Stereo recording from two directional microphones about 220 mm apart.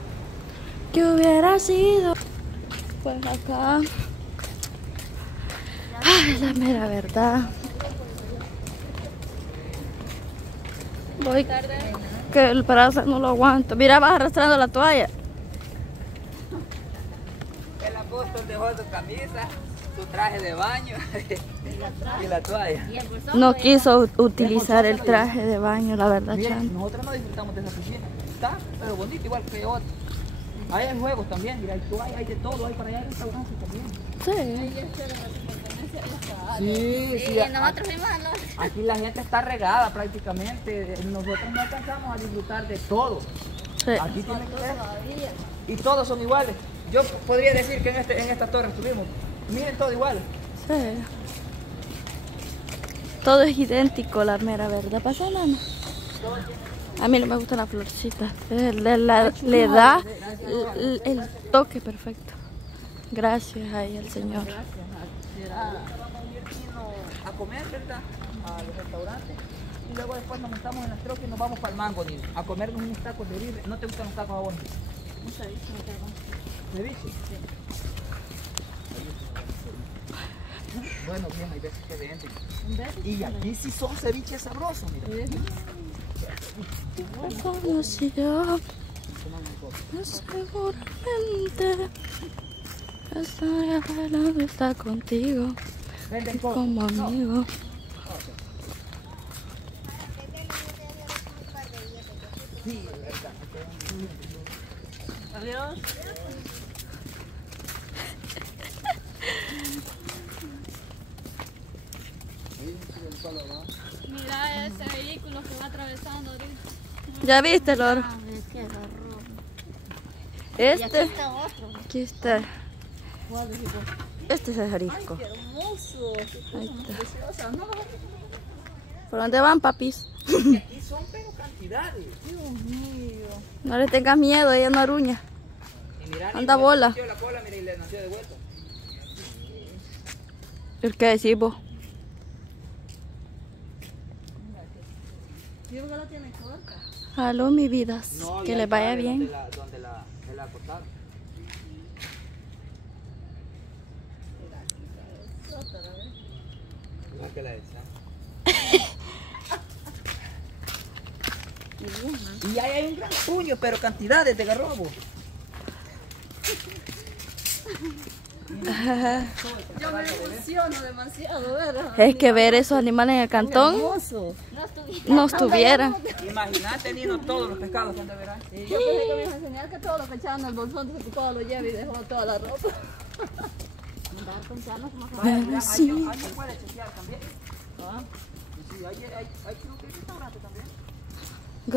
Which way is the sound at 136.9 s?
50° right (ahead or behind).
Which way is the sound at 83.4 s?
10° right (ahead or behind).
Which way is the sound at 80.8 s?
Centre (ahead or behind).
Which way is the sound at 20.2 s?
5° right (ahead or behind).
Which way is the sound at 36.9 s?
20° right (ahead or behind).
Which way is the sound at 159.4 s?
35° right (ahead or behind).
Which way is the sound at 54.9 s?
30° right (ahead or behind).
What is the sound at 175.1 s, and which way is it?
A woman's voice, centre (ahead or behind).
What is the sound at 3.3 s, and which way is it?
Speech, 25° left (ahead or behind).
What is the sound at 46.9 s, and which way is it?
Speech, 45° right (ahead or behind).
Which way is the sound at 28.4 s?
20° right (ahead or behind).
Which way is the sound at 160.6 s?
20° right (ahead or behind).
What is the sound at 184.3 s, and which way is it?
Speech, 30° right (ahead or behind).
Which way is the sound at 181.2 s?
35° right (ahead or behind).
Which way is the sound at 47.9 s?
55° right (ahead or behind).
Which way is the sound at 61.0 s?
5° left (ahead or behind).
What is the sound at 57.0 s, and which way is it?
A woman's voice, 25° left (ahead or behind).